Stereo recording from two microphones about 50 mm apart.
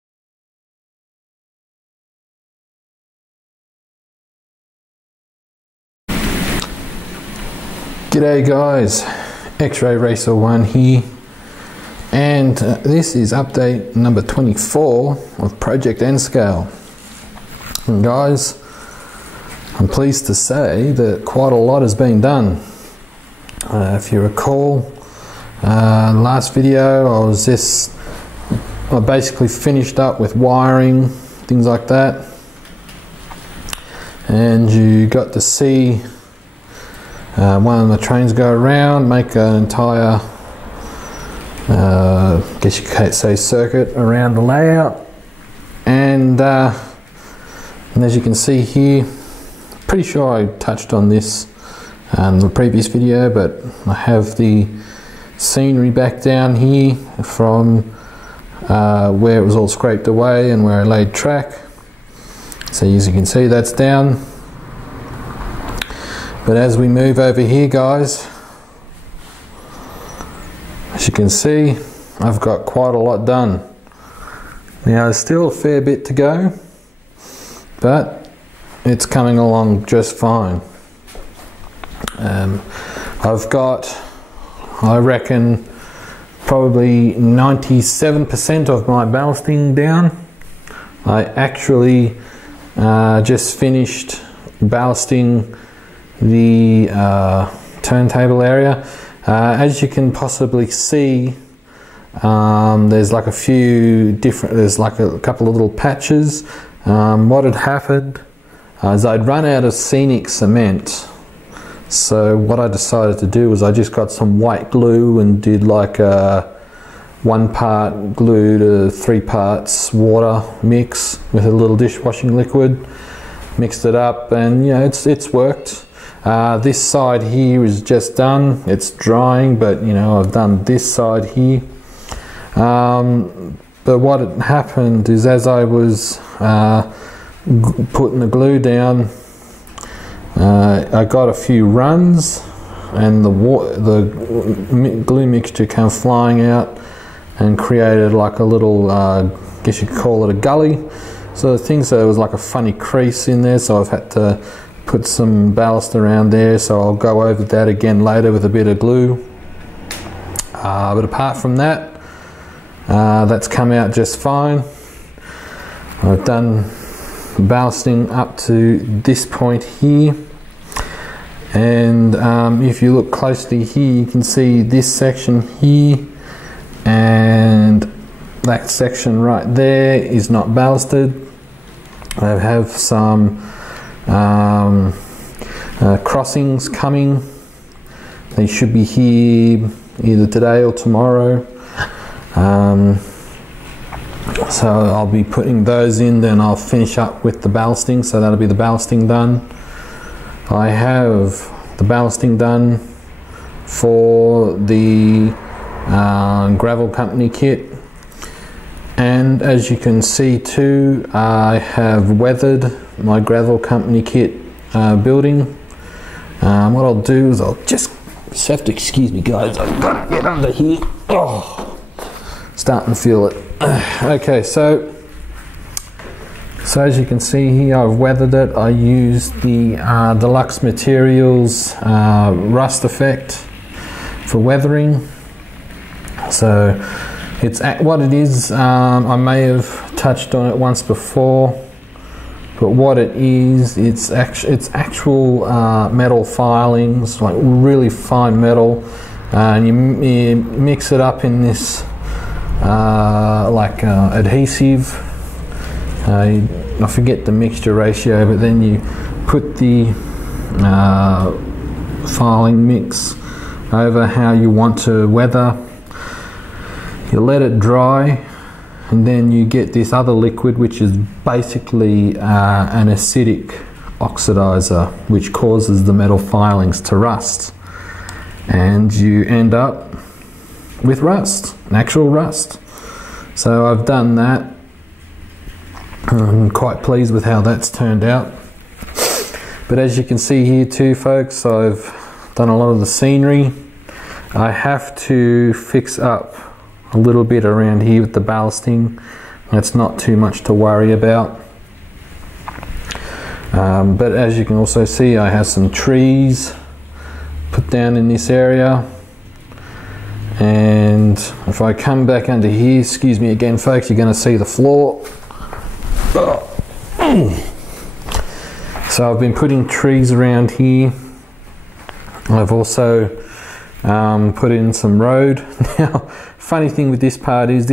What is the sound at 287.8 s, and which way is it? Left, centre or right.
Speech, centre.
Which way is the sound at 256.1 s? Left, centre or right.
Right.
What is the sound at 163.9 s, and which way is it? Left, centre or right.
Speech, centre.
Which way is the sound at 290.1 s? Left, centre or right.
Centre.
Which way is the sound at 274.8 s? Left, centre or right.
Centre.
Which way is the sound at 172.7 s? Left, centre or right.
Centre.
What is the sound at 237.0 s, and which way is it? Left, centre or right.
Speech, centre.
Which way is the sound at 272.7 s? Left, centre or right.
Centre.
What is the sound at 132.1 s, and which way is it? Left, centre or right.
Speech, centre.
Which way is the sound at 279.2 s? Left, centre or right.
Centre.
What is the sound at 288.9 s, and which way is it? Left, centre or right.
Snort, centre.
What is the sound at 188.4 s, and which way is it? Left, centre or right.
Speech, centre.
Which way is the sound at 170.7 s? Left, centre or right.
Centre.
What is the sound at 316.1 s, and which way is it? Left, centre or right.
Speech, centre.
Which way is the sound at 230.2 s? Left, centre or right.
Centre.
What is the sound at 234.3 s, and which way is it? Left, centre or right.
Speech, centre.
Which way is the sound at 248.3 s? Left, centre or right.
Centre.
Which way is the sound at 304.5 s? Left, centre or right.
Right.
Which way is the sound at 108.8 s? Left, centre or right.
Centre.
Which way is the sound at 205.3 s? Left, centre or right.
Centre.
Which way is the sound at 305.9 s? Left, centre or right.
Centre.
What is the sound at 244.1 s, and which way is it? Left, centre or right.
Speech, centre.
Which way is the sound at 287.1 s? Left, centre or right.
Centre.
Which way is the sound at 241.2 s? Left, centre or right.
Right.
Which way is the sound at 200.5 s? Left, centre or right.
Centre.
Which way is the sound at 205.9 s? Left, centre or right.
Centre.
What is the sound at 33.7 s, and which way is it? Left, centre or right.
Speech, centre.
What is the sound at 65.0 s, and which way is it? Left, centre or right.
Vehicle, centre.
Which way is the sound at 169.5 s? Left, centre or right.
Right.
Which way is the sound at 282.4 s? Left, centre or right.
Centre.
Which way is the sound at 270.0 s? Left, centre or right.
Right.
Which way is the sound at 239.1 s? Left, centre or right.
Centre.